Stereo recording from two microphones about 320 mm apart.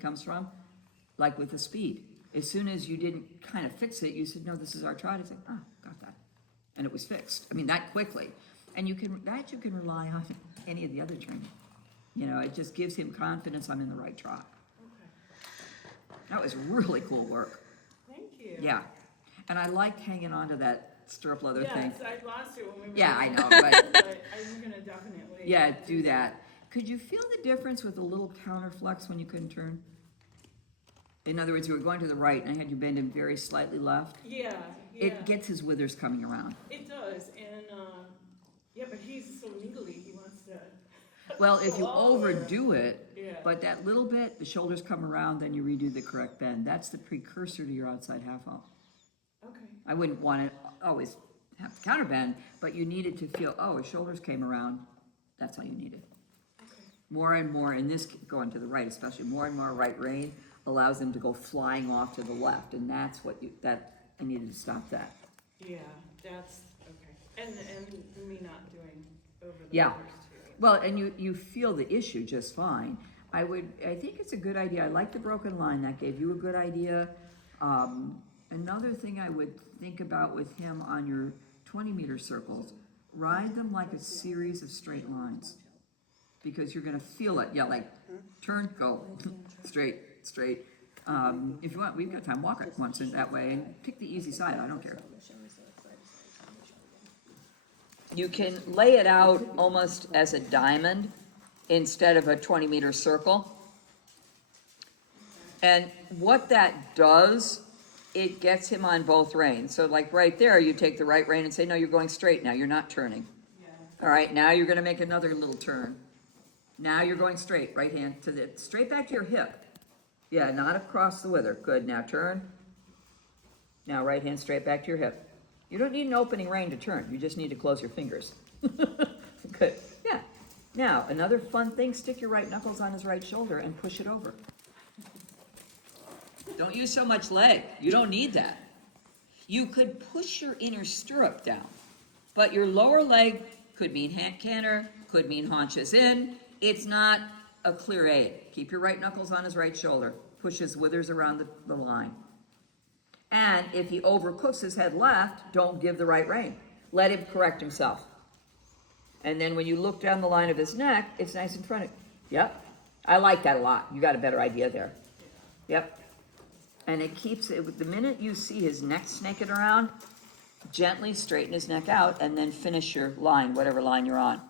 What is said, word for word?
comes from, like with the speed. As soon as you didn't kind of fix it, you said, no, this is our trot. It's like, oh, got that. And it was fixed. I mean, that quickly. And you can, that you can rely on any of the other training. You know, it just gives him confidence I'm in the right trot. Okay. That was really cool work. Thank you. Yeah. And I liked hanging on to that stirrup leather yes, thing. Yes, I lost it when we were Yeah, I know. But, but I'm going to definitely. Yeah, do that. Could you feel the difference with a little counterflex when you couldn't turn? In other words, you were going to the right and I had you bend him very slightly left. Yeah, yeah. It gets his withers coming around. It does, and uh, yeah, but he's so niggly, he wants to. Well, if you overdo it, yeah. but that little bit, the shoulders come around, then you redo the correct bend. That's the precursor to your outside half up. Okay. I wouldn't want to always have the counter bend, but you needed to feel, oh, his shoulders came around. That's all you needed. Okay. More and more, in this going to the right, especially more and more right rein allows them to go flying off to the left, and that's what you, that, I needed to stop that. Yeah, that's, okay. And and me not doing over the yeah. first two. Well, and you, you feel the issue just fine. I would, I think it's a good idea. I like the broken line. That gave you a good idea. Um, another thing I would think about with him on your twenty meter circles, ride them like a series of straight lines, because you're going to feel it. Yeah, like turn, go, straight, straight. Um, if you want, we've got time, walk it once in that way and pick the easy side. I don't care. You can lay it out almost as a diamond instead of a twenty meter circle. And what that does, it gets him on both reins. So like right there, you take the right rein and say, no, you're going straight now. You're not turning. All right, now you're going to make another little turn. Now you're going straight, right hand to the, straight back to your hip. Yeah, not across the wither. Good, now turn. Now right hand straight back to your hip. You don't need an opening rein to turn. You just need to close your fingers. Good, yeah. Now, another fun thing, stick your right knuckles on his right shoulder and push it over. Don't use so much leg. You don't need that. You could push your inner stirrup down, but your lower leg could mean hand canter, could mean haunches in. It's not a clear aid. Keep your right knuckles on his right shoulder. Push his withers around the, the line. And if he overcooks his head left, don't give the right rein. Let him correct himself. And then when you look down the line of his neck, it's nice in front of you. Yep. I like that a lot. You got a better idea there. Yep. And it keeps it, the minute you see his neck snaking around, gently straighten his neck out and then finish your line, whatever line you're on.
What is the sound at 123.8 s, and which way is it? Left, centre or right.
Speech, left.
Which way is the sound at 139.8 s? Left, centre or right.
Left.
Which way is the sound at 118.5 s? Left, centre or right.
Left.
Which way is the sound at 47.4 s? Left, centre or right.
Left.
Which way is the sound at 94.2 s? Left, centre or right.
Left.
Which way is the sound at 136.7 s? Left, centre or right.
Left.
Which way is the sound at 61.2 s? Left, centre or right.
Left.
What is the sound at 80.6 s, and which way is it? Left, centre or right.
A woman's voice, left.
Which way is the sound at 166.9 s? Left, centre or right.
Left.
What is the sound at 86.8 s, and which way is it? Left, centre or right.
Speech, left.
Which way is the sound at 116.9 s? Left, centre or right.
Left.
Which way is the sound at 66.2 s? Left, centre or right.
Centre.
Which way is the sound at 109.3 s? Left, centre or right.
Left.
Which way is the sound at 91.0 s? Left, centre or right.
Left.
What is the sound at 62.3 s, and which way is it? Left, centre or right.
Speech, left.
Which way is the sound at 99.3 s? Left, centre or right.
Left.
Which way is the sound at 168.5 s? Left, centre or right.
Left.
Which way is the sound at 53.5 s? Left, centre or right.
Left.